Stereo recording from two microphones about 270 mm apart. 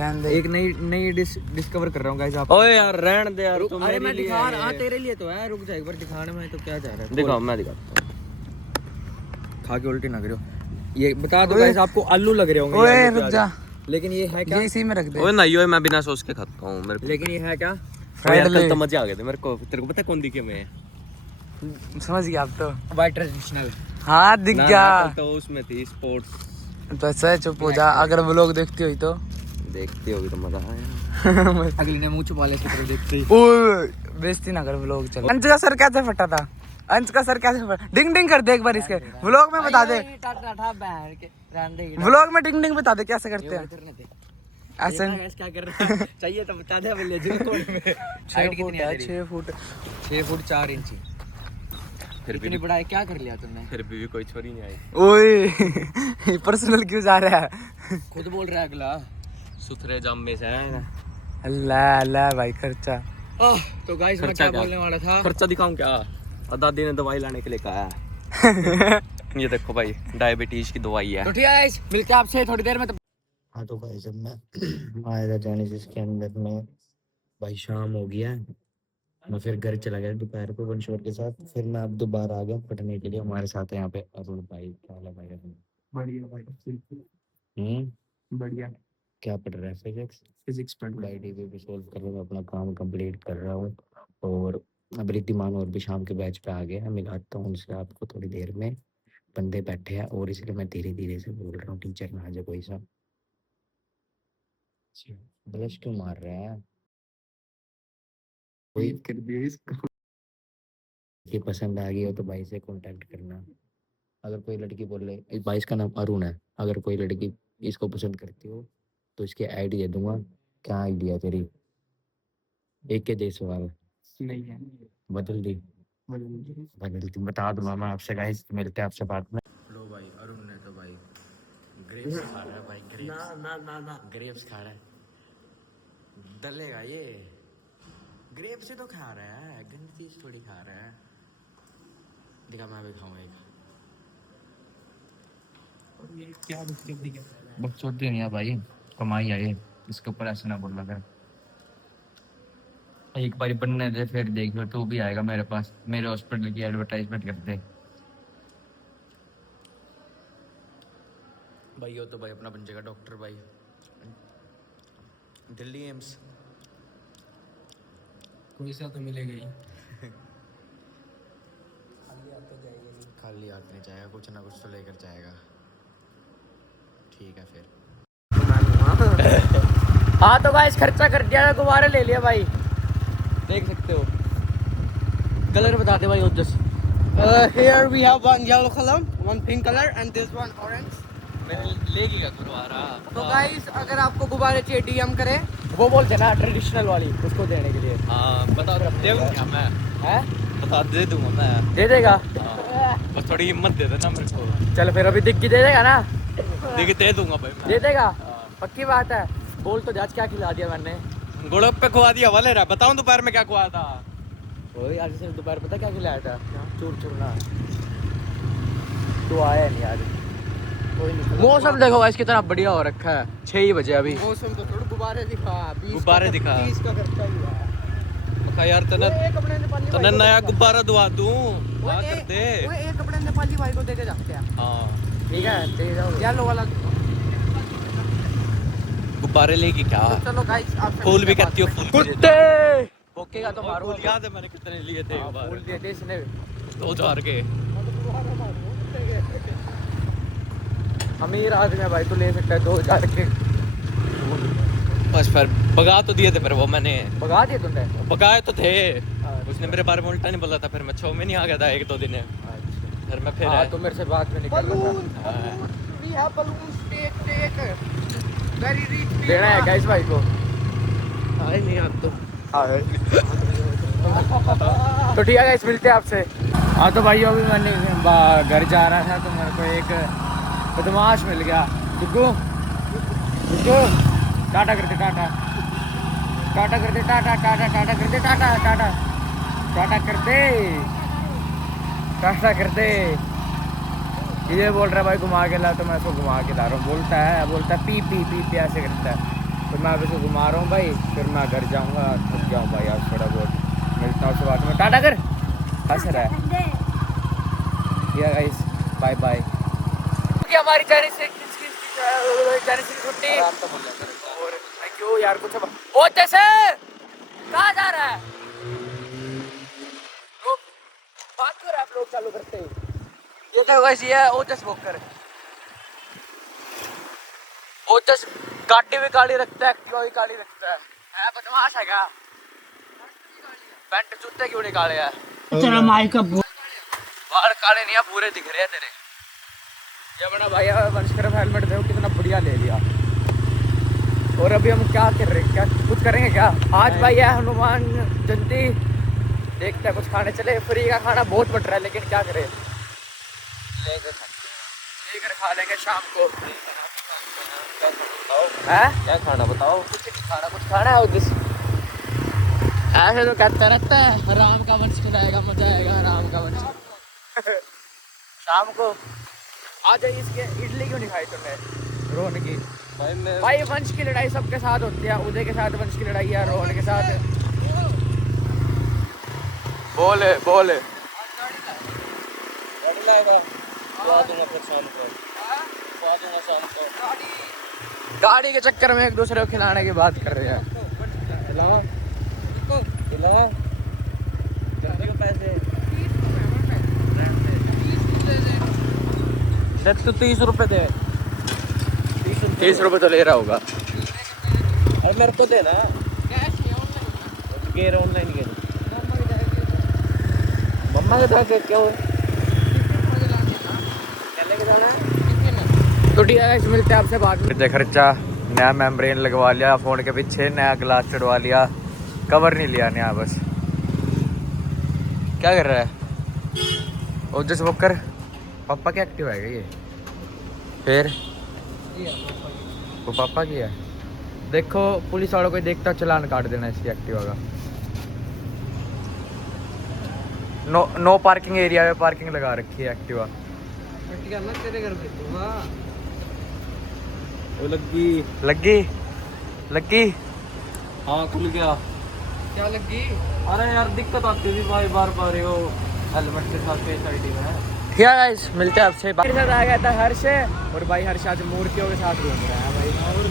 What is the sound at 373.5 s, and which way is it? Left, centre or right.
Speech, centre.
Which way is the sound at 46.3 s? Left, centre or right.
Right.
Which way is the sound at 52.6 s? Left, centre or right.
Right.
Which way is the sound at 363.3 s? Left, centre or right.
Centre.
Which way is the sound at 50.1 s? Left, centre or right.
Centre.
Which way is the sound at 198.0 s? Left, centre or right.
Left.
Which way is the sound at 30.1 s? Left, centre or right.
Centre.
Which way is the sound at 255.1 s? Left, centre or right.
Left.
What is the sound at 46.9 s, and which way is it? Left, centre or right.
Speech, centre.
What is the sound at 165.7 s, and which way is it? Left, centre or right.
A man's voice, right.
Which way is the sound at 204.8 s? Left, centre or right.
Left.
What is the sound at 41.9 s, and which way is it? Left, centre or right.
Speech, centre.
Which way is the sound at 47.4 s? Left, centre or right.
Right.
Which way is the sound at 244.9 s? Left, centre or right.
Centre.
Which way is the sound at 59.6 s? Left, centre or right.
Centre.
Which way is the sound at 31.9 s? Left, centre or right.
Right.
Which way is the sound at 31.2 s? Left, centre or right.
Centre.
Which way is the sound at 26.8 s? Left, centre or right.
Centre.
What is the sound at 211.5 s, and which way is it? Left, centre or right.
Speech, left.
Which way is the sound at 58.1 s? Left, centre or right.
Right.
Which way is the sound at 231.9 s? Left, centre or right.
Left.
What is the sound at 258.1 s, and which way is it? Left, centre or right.
A man's voice, left.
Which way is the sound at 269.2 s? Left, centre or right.
Centre.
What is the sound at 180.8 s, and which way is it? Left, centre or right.
Speech, centre.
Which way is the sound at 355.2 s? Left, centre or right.
Centre.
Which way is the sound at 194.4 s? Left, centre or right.
Centre.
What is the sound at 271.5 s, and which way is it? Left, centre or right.
Speech, left.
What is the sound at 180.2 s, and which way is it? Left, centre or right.
Speech, centre.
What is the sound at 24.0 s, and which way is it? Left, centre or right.
Speech, centre.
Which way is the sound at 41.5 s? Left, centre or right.
Right.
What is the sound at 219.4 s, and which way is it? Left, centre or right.
Speech, centre.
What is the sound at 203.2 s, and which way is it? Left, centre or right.
Speech, left.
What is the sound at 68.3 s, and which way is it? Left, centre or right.
Speech, centre.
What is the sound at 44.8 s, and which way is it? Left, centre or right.
Speech, centre.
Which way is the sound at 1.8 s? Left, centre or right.
Centre.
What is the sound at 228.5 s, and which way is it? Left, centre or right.
Speech, left.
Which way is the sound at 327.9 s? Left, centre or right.
Centre.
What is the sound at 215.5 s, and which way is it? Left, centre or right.
Speech, left.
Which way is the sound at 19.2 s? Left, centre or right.
Centre.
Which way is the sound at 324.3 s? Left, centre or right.
Centre.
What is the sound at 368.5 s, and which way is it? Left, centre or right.
Speech, centre.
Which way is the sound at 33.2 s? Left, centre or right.
Centre.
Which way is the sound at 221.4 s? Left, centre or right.
Left.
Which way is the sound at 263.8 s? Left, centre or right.
Centre.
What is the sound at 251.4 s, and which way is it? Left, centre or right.
Speech, centre.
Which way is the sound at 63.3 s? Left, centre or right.
Right.